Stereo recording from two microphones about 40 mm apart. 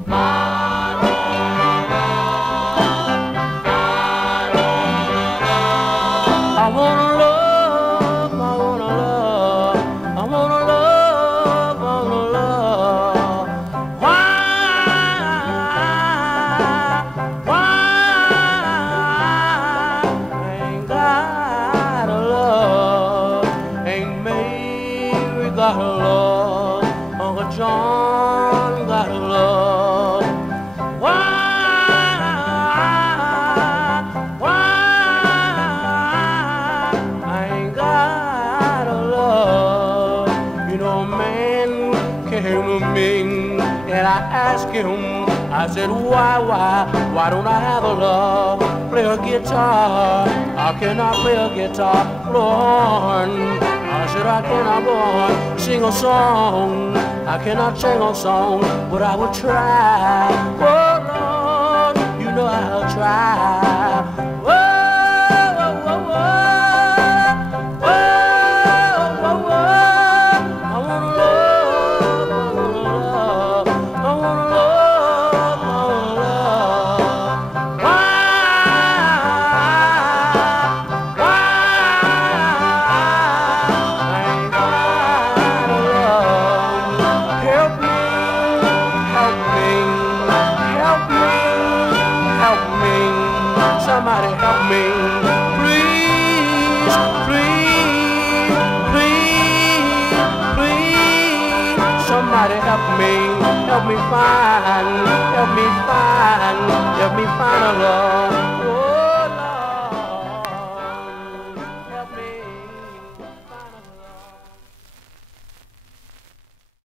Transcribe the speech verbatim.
Got a love, Uncle John got a love. Why, why, I ain't got a love? You know, a man came to me and I asked him, I said, why, why, why don't I have a love? Play a guitar, I cannot play a guitar, blow a horn. I said I cannot go on, sing a song. I cannot sing a song, but I will try. Oh Lord, you know I'll try. Whoa, whoa, whoa, whoa, whoa, whoa, whoa. I wanna love, I wanna love, I wanna love, I wanna love. Why? Somebody help me, please, please, please, please. Somebody help me, help me find, help me find, help me find a love. Oh Lord, help me.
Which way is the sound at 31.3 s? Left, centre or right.
Left.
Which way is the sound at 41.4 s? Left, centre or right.
Left.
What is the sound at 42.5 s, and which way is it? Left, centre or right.
Music, centre.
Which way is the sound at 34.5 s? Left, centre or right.
Left.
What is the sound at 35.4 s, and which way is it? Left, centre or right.
Music, centre.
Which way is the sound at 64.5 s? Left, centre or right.
Left.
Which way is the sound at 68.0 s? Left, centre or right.
Left.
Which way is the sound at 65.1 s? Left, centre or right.
Left.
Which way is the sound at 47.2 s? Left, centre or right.
Centre.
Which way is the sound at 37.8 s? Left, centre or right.
Centre.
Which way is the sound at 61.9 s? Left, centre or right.
Centre.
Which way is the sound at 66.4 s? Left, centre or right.
Left.